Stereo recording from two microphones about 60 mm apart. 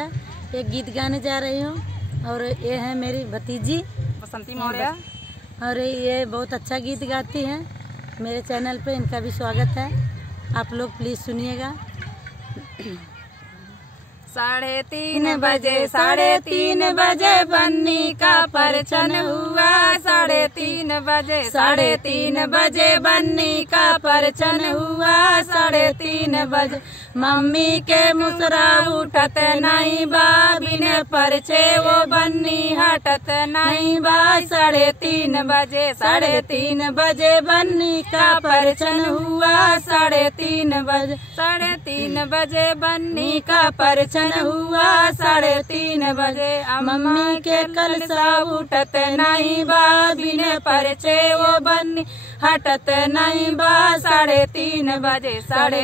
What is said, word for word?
एक गीत गाने जा रही हूँ और ये है मेरी भतीजी बसंती मौर्य और ये बहुत अच्छा गीत गाती हैं। मेरे चैनल पे इनका भी स्वागत है, आप लोग प्लीज सुनिएगा। साढ़े तीन बजे साढ़े तीन बजे बन्नी का परछन हुआ, साढ़े तीन बजे साढ़े तीन बजे बन्नी का परछन हुआ, साढ़े तीन बजे मम्मी के मुसरा उठत नहीं बा, बिन परछे वो बन्नी हटत नहीं बा, साढ़े तीन बजे साढ़े तीन बजे बन्नी का परछन हुआ, साढ़े तीन बजे साढ़े तीन बजे बन्नी का परछन हुआ, साढ़े तीन बजे मम्मी के कलसा उठत नहीं बा, बिन परछे वो बन्नी हटत नहीं बा, साढ़े तीन बजे साढ़े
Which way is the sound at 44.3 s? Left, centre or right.
Right.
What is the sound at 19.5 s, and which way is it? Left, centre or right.
Female singing, left.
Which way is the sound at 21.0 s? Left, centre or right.
Left.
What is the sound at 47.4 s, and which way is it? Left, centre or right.
Music, right.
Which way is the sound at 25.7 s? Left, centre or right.
Left.